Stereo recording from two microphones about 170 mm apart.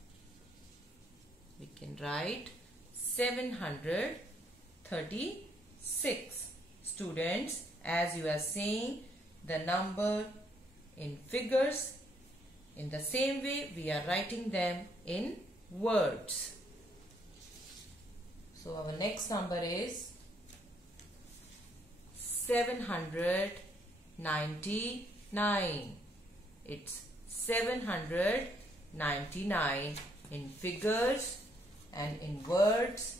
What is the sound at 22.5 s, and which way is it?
A woman's voice, 10° left (ahead or behind).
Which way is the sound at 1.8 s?
5° left (ahead or behind).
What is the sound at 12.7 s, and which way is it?
A woman's voice, 10° left (ahead or behind).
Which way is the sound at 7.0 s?
10° left (ahead or behind).